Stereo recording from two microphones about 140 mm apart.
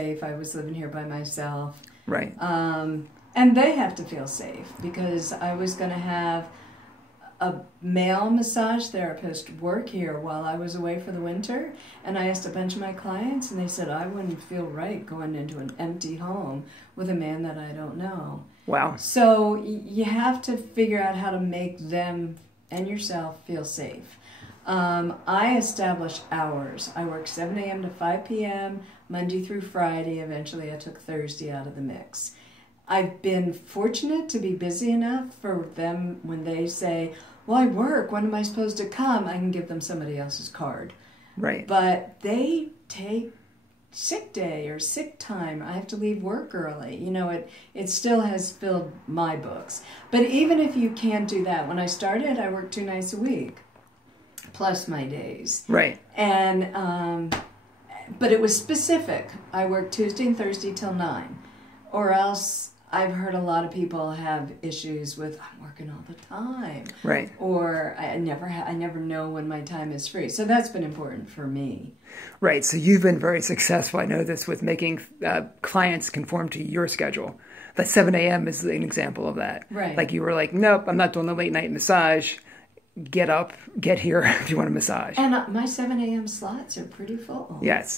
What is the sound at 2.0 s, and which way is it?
Speech, 20° right (ahead or behind).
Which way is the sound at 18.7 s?
20° right (ahead or behind).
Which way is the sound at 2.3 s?
5° right (ahead or behind).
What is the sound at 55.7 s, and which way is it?
Speech, 20° right (ahead or behind).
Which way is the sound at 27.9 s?
5° right (ahead or behind).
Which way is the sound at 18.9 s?
10° right (ahead or behind).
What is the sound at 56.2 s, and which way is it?
A woman's voice, 5° right (ahead or behind).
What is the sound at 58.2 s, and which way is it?
A woman's voice, 5° right (ahead or behind).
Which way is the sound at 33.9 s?
5° right (ahead or behind).